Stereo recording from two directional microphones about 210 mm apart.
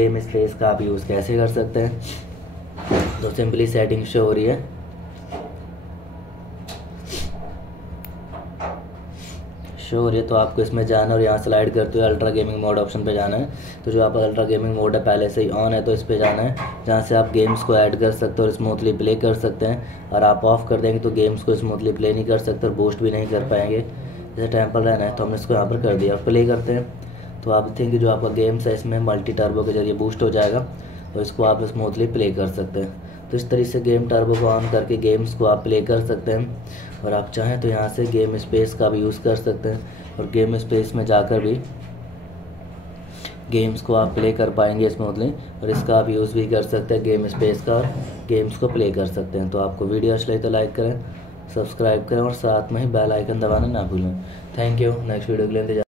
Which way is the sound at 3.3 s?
35° left (ahead or behind).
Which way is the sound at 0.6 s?
35° left (ahead or behind).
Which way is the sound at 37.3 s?
40° left (ahead or behind).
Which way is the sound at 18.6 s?
35° left (ahead or behind).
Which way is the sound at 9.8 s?
30° left (ahead or behind).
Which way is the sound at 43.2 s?
30° left (ahead or behind).